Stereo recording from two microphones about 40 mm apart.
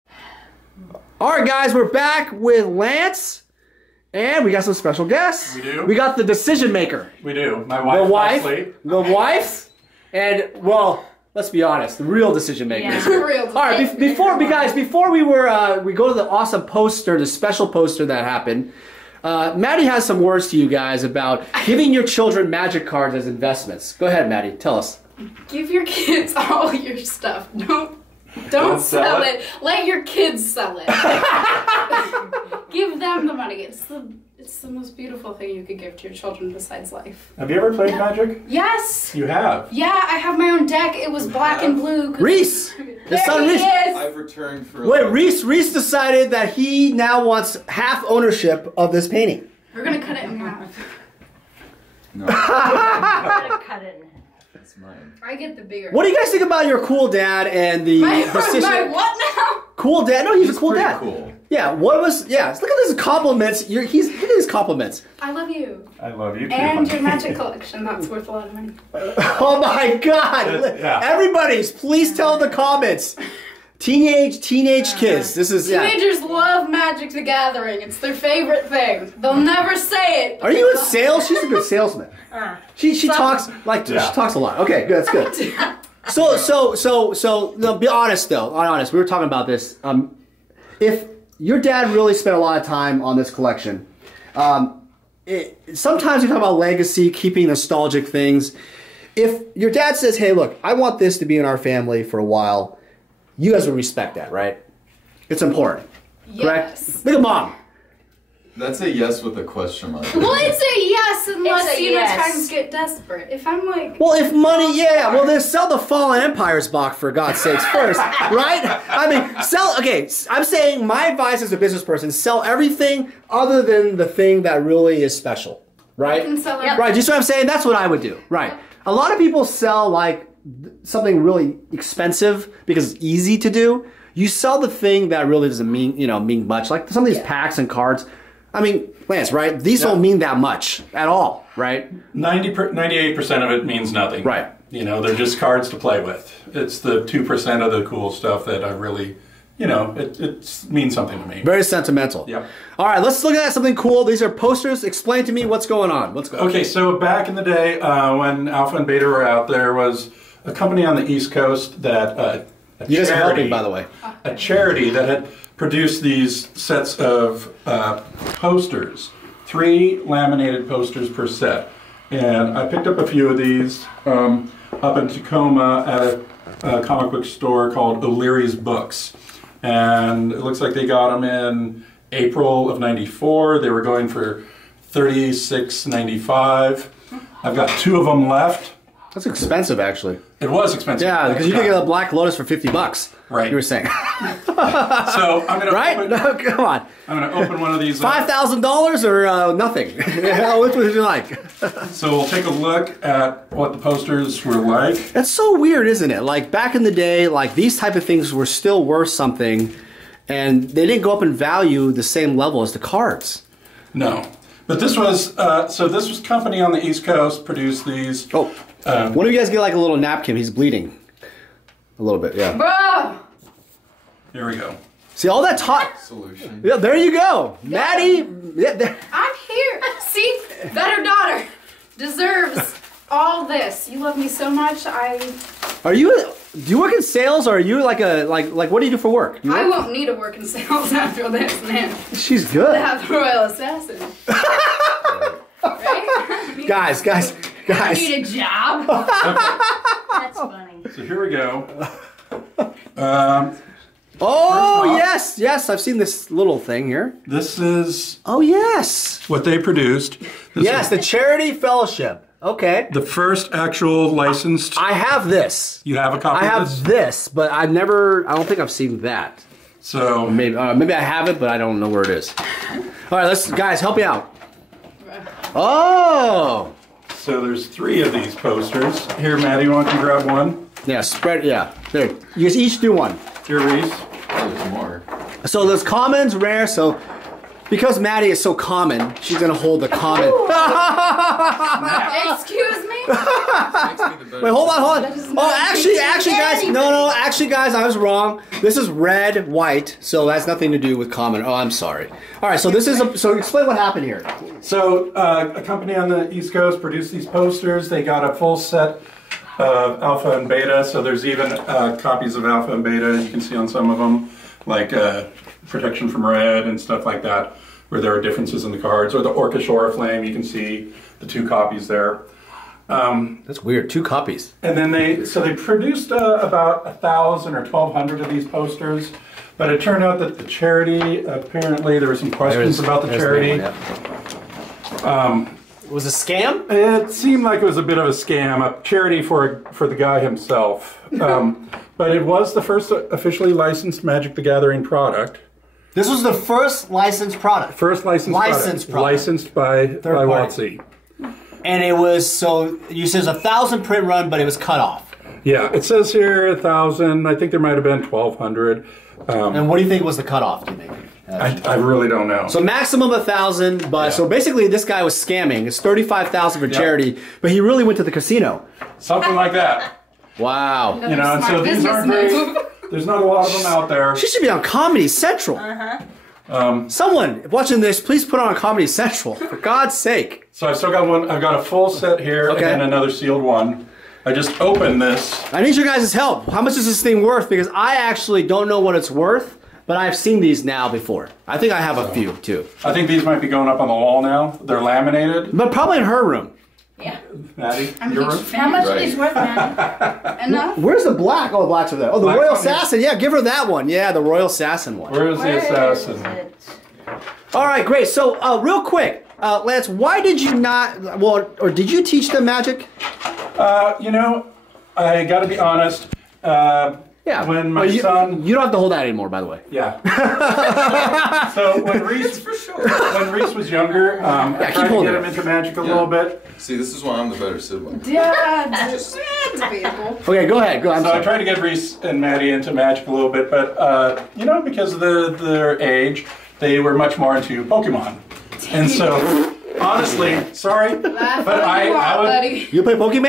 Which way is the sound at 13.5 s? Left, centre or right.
Centre.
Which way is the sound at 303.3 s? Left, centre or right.
Right.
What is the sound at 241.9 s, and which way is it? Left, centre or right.
Speech, right.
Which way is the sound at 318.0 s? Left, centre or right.
Right.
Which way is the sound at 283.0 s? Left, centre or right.
Right.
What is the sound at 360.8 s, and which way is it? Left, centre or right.
Speech, right.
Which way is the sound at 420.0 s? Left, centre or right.
Centre.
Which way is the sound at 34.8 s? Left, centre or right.
Centre.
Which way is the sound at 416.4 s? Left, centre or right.
Right.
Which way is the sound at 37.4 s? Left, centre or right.
Right.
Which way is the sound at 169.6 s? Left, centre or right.
Left.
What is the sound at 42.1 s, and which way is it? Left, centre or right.
A woman's voice, centre.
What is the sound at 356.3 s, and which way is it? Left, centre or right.
Speech, right.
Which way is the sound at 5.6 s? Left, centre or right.
Centre.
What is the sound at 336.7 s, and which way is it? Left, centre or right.
Speech, right.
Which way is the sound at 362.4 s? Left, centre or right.
Centre.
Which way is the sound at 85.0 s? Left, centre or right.
Centre.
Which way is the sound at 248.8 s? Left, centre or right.
Centre.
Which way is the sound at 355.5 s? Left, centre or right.
Right.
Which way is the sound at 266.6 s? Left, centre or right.
Centre.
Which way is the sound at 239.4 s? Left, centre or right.
Centre.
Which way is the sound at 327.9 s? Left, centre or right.
Right.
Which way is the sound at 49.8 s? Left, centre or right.
Centre.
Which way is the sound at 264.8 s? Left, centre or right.
Centre.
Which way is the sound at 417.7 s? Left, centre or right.
Centre.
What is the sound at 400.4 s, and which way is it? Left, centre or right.
Speech, centre.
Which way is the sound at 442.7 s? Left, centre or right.
Centre.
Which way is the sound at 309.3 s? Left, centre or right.
Right.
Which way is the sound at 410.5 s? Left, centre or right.
Left.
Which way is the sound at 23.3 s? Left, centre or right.
Right.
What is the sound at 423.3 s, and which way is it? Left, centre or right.
Speech, right.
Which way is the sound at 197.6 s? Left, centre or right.
Centre.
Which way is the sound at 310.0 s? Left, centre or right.
Right.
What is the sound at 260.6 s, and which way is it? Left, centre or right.
Speech, centre.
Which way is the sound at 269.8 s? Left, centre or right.
Centre.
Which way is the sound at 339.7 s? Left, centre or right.
Right.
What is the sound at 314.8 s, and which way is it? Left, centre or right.
Speech, centre.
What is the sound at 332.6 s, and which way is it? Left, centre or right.
Speech, centre.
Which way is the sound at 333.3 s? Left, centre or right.
Right.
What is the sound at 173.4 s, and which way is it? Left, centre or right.
Speech, left.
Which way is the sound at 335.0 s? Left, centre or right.
Right.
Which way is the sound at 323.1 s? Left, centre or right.
Centre.